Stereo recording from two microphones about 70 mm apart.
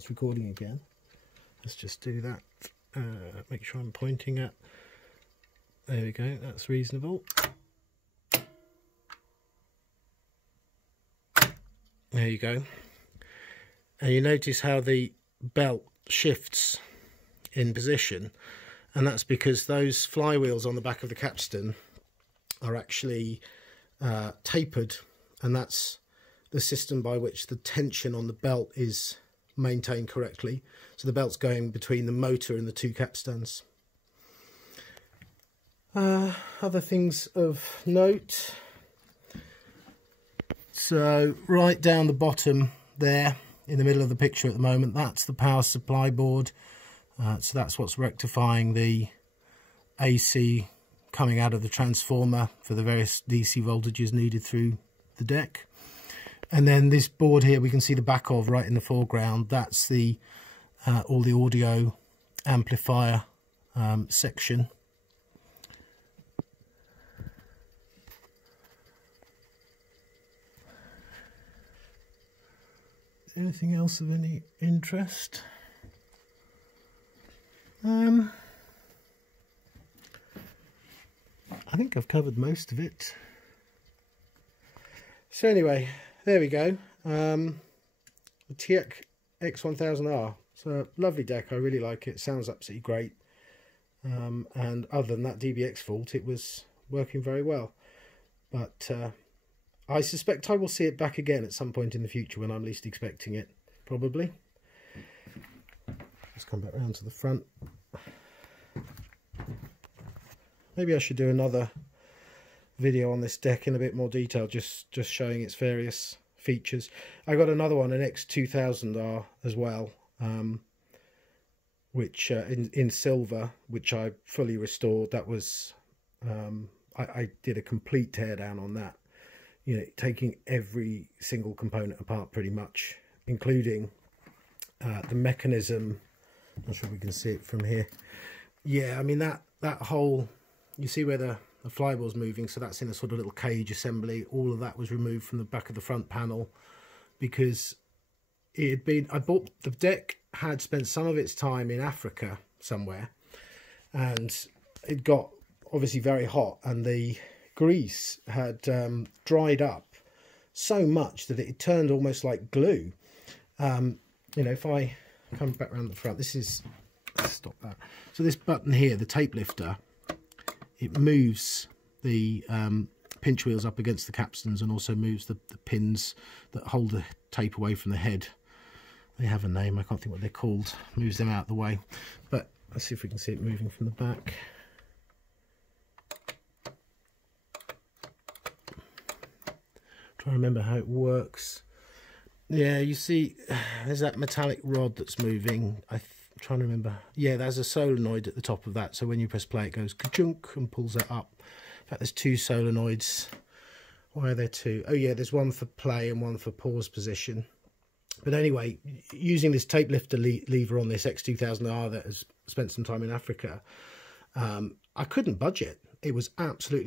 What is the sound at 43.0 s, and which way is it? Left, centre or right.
Speech, left.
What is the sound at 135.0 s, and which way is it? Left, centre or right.
Speech, right.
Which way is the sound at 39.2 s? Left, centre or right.
Centre.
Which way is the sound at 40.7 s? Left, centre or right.
Left.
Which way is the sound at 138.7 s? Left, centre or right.
Centre.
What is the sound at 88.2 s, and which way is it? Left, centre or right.
Speech, centre.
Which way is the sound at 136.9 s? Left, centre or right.
Right.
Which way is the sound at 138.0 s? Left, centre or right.
Right.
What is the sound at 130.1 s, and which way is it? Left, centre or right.
Speech, right.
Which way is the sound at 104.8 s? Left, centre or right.
Centre.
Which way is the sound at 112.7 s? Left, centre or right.
Centre.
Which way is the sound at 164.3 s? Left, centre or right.
Left.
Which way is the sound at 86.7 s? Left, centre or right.
Centre.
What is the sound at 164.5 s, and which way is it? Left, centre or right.
Speech, centre.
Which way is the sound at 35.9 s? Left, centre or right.
Left.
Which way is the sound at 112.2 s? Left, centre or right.
Centre.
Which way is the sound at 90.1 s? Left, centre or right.
Left.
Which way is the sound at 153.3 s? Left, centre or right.
Centre.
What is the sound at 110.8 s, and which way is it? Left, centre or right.
Speech, centre.